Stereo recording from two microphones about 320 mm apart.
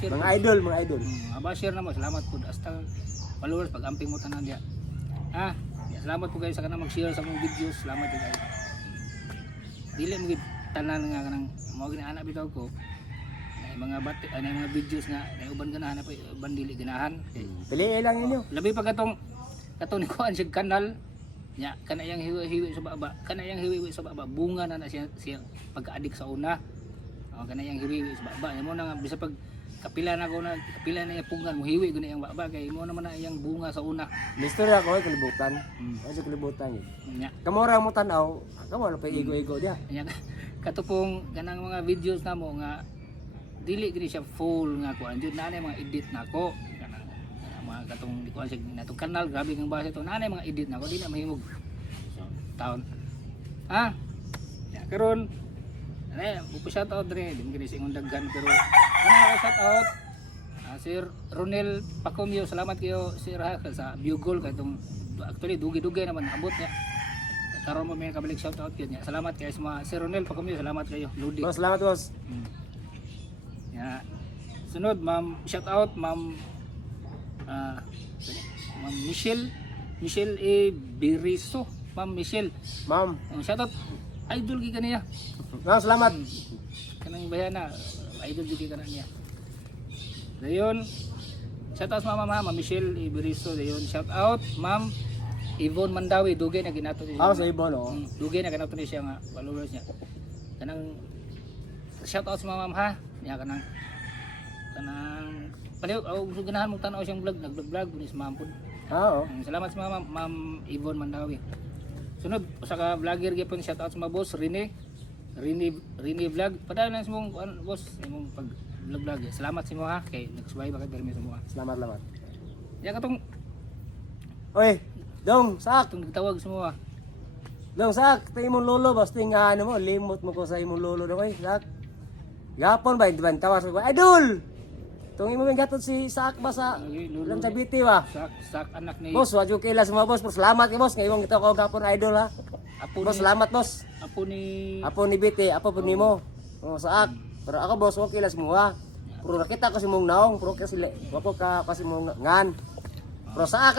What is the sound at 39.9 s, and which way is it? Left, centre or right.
A man's voice, centre.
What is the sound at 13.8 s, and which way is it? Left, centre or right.
A man's voice, centre.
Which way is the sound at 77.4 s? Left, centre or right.
Centre.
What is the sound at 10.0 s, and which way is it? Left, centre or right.
A man's voice, centre.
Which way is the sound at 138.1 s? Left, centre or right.
Centre.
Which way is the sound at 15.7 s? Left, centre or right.
Centre.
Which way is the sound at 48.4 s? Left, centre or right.
Centre.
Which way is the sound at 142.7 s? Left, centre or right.
Centre.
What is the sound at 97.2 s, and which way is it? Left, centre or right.
Speech, centre.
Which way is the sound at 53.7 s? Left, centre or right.
Centre.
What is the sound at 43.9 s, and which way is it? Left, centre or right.
Speech, centre.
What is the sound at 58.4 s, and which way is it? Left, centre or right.
Chicken, left.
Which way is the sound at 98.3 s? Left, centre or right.
Centre.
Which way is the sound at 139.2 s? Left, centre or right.
Centre.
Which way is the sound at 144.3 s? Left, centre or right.
Centre.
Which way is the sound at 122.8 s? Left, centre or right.
Centre.